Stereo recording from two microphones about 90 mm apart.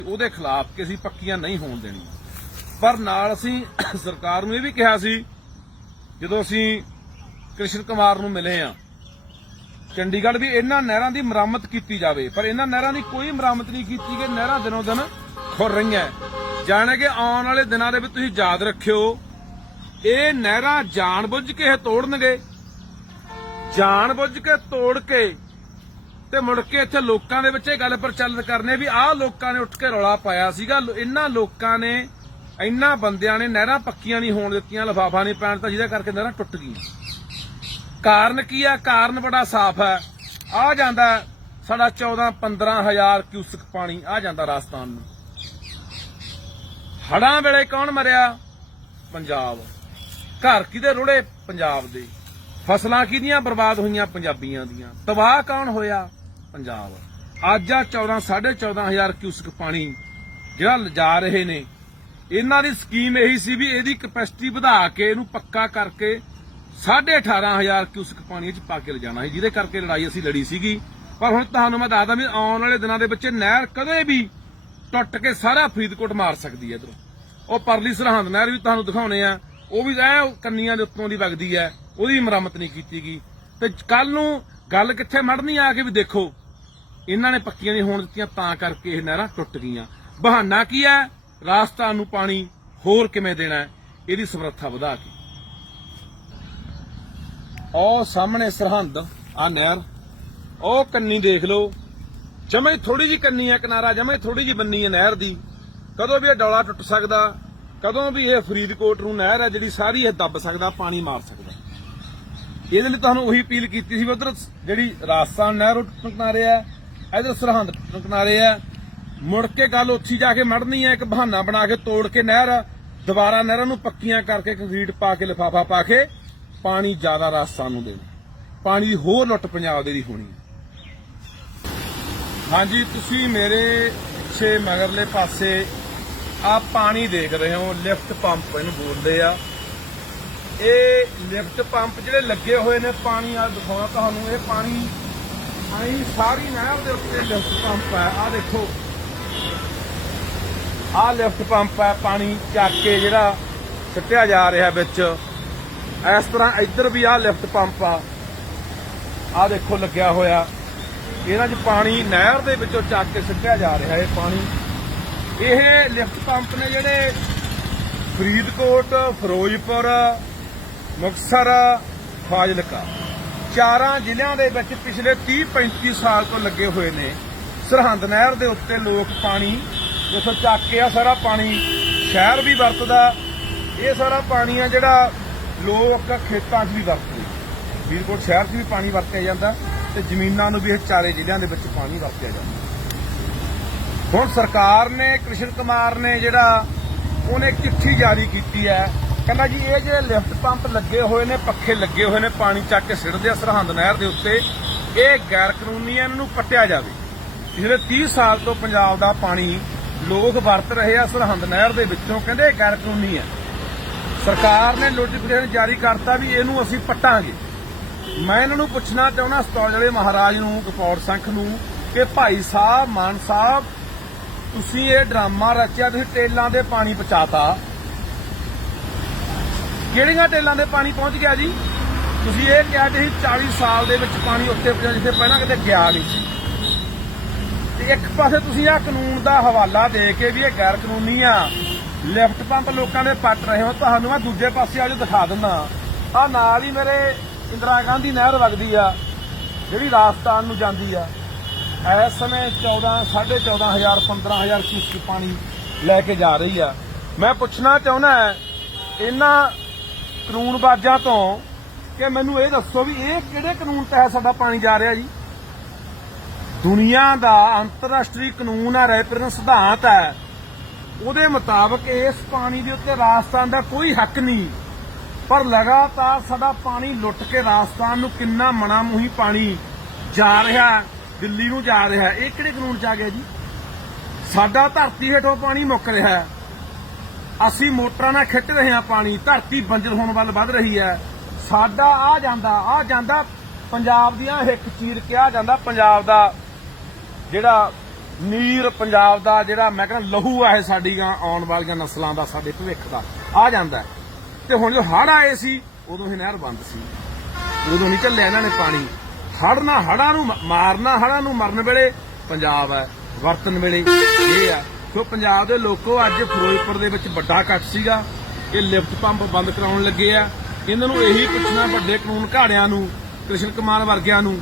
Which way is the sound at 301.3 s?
35° right (ahead or behind).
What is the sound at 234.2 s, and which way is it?
Speech, 20° right (ahead or behind).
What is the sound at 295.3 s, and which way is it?
Speech, 20° right (ahead or behind).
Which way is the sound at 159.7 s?
15° right (ahead or behind).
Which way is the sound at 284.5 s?
25° right (ahead or behind).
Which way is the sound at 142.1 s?
5° left (ahead or behind).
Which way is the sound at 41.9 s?
20° right (ahead or behind).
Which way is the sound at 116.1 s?
60° right (ahead or behind).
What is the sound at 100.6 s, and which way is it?
Speech, 70° right (ahead or behind).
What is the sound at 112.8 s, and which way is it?
Speech, 45° right (ahead or behind).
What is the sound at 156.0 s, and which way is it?
Speech, 30° right (ahead or behind).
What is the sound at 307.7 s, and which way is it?
A man's voice, 35° right (ahead or behind).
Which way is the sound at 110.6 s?
70° right (ahead or behind).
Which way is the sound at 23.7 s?
25° right (ahead or behind).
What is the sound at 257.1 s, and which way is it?
Speech, 75° right (ahead or behind).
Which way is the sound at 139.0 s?
30° left (ahead or behind).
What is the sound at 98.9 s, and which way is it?
Speech, 75° right (ahead or behind).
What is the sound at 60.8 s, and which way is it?
Speech, centre (ahead or behind).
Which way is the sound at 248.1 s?
55° right (ahead or behind).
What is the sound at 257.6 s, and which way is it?
Speech, 40° right (ahead or behind).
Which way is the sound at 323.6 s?
35° right (ahead or behind).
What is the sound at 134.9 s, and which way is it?
Speech, 30° right (ahead or behind).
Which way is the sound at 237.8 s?
20° right (ahead or behind).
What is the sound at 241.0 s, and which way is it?
Speech, 35° right (ahead or behind).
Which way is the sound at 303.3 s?
30° right (ahead or behind).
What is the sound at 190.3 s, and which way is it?
Speech, 30° right (ahead or behind).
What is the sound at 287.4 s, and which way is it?
Speech, 35° right (ahead or behind).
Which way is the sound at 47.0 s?
10° right (ahead or behind).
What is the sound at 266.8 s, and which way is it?
Speech, 25° right (ahead or behind).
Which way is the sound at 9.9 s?
10° right (ahead or behind).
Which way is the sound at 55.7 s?
15° right (ahead or behind).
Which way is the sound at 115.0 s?
55° right (ahead or behind).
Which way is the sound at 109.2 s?
45° right (ahead or behind).